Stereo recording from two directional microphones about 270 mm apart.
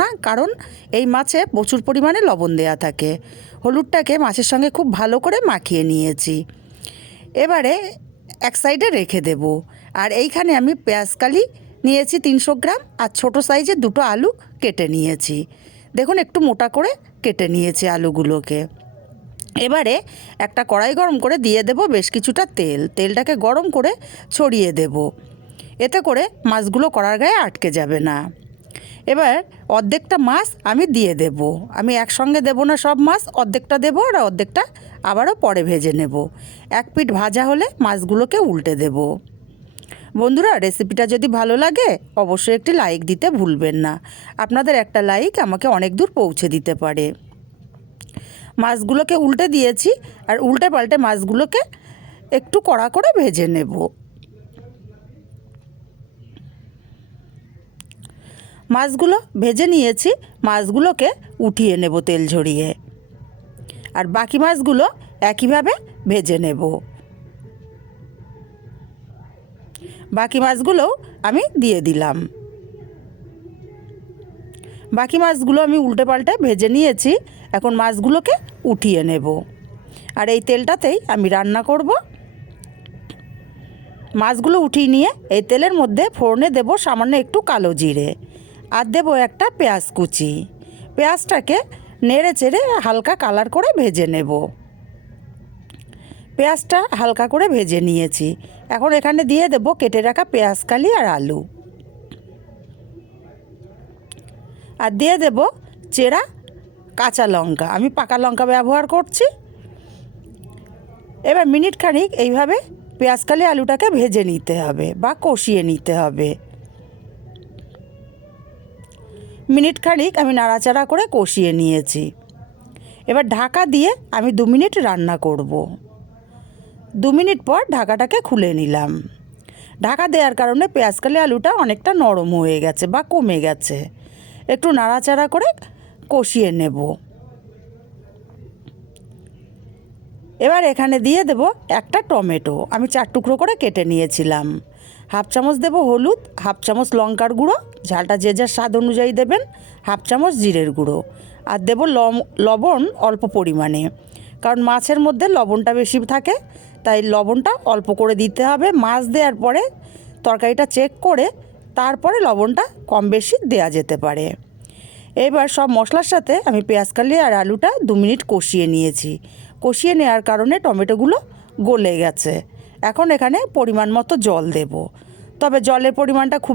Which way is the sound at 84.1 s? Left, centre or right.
Right.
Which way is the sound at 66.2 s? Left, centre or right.
Right.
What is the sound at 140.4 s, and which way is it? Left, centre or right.
A woman's voice, right.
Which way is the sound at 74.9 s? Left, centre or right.
Right.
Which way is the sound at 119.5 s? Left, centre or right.
Right.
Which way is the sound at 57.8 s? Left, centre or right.
Right.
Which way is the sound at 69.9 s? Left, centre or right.
Right.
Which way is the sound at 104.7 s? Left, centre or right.
Right.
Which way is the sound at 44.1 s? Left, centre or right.
Right.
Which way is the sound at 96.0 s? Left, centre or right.
Right.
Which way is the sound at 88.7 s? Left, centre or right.
Right.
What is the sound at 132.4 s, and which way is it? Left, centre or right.
A woman's voice, right.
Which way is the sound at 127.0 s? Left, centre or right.
Right.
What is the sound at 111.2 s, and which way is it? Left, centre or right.
A woman's voice, right.